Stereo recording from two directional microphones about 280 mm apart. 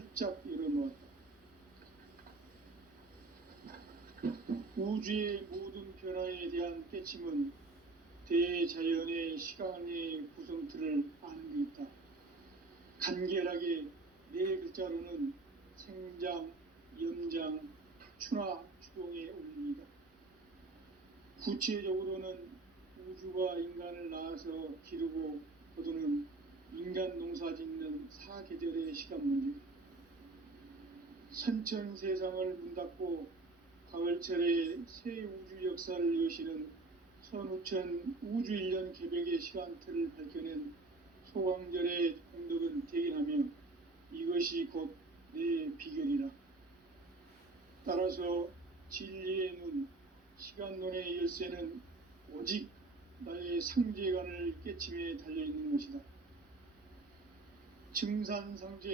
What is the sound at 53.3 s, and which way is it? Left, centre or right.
Speech, right.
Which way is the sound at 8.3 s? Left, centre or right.
Right.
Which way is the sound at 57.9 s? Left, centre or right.
Right.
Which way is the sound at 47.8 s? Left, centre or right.
Right.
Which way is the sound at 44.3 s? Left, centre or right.
Right.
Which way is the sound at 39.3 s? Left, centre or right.
Right.